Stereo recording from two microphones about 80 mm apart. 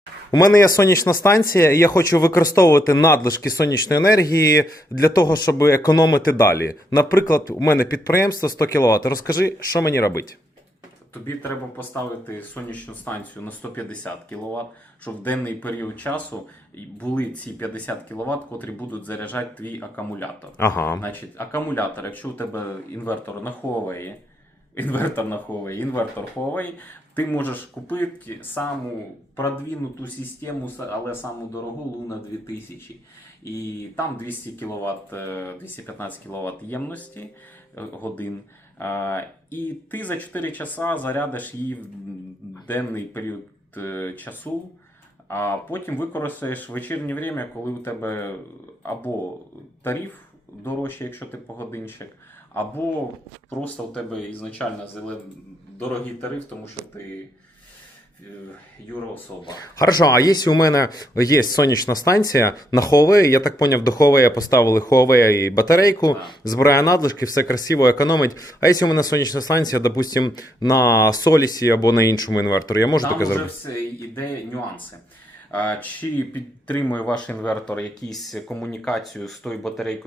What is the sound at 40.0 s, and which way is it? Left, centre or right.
Speech, left.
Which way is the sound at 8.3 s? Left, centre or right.
Left.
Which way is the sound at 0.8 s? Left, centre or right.
Left.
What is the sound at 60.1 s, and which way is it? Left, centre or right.
Speech, left.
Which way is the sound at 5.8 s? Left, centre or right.
Left.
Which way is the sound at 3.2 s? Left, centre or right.
Left.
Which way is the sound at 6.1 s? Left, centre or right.
Left.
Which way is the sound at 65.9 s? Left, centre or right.
Left.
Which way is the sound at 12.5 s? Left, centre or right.
Left.